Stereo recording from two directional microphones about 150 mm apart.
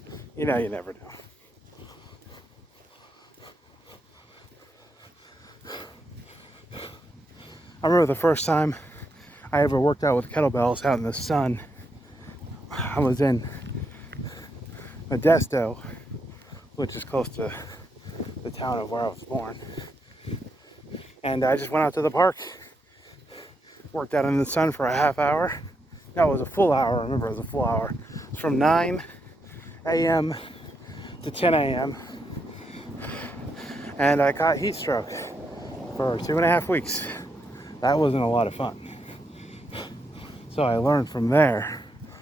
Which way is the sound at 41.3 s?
15° left (ahead or behind).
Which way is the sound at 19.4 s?
30° left (ahead or behind).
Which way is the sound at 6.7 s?
40° left (ahead or behind).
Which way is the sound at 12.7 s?
10° left (ahead or behind).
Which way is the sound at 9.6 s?
30° left (ahead or behind).